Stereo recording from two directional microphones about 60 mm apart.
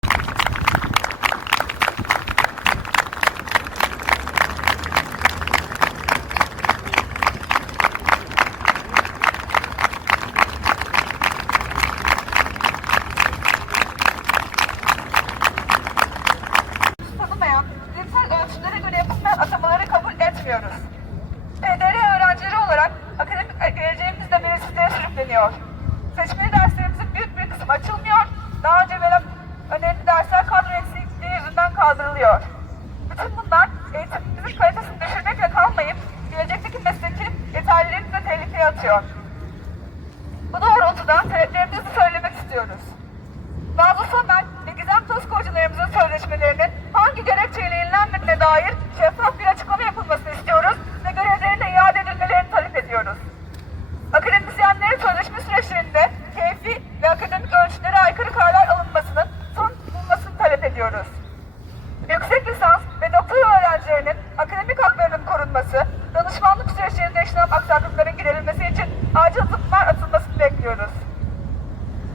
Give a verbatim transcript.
P D R öğrencileri olarak akademik geleceğimiz de belirsizliğe sürükleniyor. Seçmeli derslerimizin büyük bir kısmı açılmıyor, daha önce verilen önemli dersler kadro eksikliği yüzünden kaldırılıyor. Bütün bunlar eğitimimizin kalitesini düşürmekle kalmayıp gelecekteki mesleki yeterliliğimizi de tehlikeye atıyor. Bu doğrultuda taleplerimizi söylemek istiyoruz. Nazlı Somer ve Gizem Tozkoğcularımızın sözleşmelerinin hangi gerekçeyle yenilenmediğine dair şeffaf bir açıklama yapılmasını istiyoruz ve görevlerine iade edilmelerini talep ediyoruz. Akademisyenlerin sözleşme süreçlerinde keyfi ve akademik ölçütlere aykırı kararlar alınmasının son bulmasını talep ediyoruz. Yüksek lisans ve doktora öğrencilerinin akademik haklarının korunması, danışmanlık süreçlerinde yaşanan aksaklıkların giderilmesi için acil adımlar atılmasını bekliyoruz.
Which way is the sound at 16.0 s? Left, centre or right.
Centre.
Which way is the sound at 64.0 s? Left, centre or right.
Centre.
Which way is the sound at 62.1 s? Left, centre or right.
Left.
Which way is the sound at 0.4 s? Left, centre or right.
Centre.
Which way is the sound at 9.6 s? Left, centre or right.
Centre.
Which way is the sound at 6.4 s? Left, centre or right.
Centre.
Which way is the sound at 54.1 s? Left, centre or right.
Centre.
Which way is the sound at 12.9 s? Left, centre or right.
Right.